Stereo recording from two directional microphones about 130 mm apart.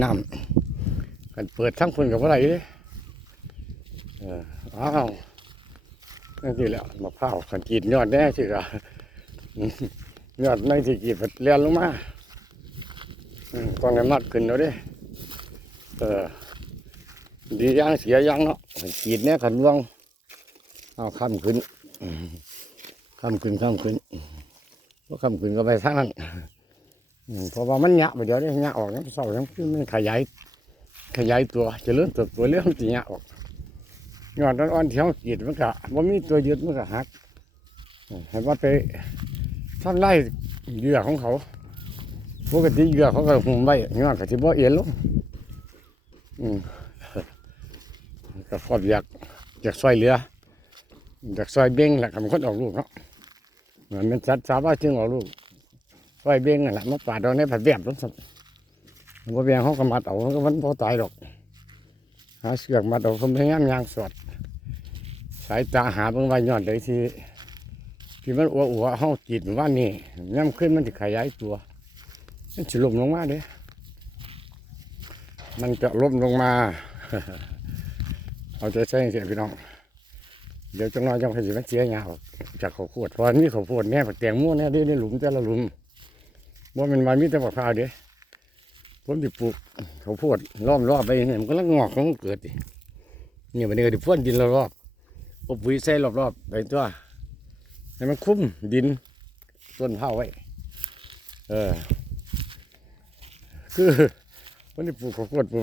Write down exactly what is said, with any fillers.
น้ำกันเปิดทั้งคนกับอะไรเลยเอออ้าวนั่นสิแหละมะพร้าวขันกีดยอดแน่สิครับยอดไม่สิกีดเลียนลงมาก้อนกันมัดขึ้นแล้วดิเออดีย่างเสียย่างเนาะขันกีดเนี่ยขันว่างเอาข้ามขึ้นข้ามขึ้นข้ามขึ้นก็ข้ามขึ้นก็ไปทางนั้นเพราะว่ามันหยาบไปเดี๋ยวนี้หยาบออกน้ำเศร้าน้ำมันขยายขยายตัวจะเลื่อนตัวตัวเลื่อนตีหยาบออกยอดอ่อนๆที่เขากีดมันก็ว่ามีตัวยึดมันก็หักให้ว่าไปทำไร่เหยื่อของเขาปกติเหยื่อเขาก็หุ่มไว้ยอดก็ที่บ่เอียนลงก็พออยากอยากซอยเหลืออยากซอยเบ้งแหละมันคนออกลูกเนาะเหมือนมันสัตว์สาวว่าจึงออกลูกซอยเบ้งนั่นแหละมาปาดเอาในผัดแบบนั้นสักมันก็แบงเขาก็มัดเอาเขาก็มันพอตายหรอกหาเสือกมัดเอาเขาพยายามยางสอดสายตาหาเบื้องใบยอดเลยที่ที่มันอ้วอ้วห้องจีดว่านี่ย่ำขึ้นมันจะขยายตัวมันจะลมลงมาเด้มันจะลมลงมาเอาใจใส่เสียพี่น้องเดี๋ยวจังน้อยจังพอดีมันเสียเงาจากเขาขวดเพราะนี่เขาขวดแน่ผักแตงม้วนแน่ได้ในหลุมแต่ละหลุมว่ามันมามีแต่ผักพาวเด้ผมจะปลูกเขาขวดล้อมรอบไปเนี่ยมันก็ลังงอกของเกิดดิเนี่ยวันนี้ก็จะพ่นดินรอบๆอบปุ๋ยใส่รอบๆไปตัวให้มันคุ้มดินต้นเผาไว้เออคือวันนี้ปลูกเขาขวด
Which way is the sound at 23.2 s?
30° right (ahead or behind).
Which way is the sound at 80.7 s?
25° right (ahead or behind).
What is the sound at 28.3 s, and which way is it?
Speech, 20° left (ahead or behind).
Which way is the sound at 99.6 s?
70° right (ahead or behind).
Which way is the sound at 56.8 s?
35° right (ahead or behind).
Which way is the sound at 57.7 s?
15° left (ahead or behind).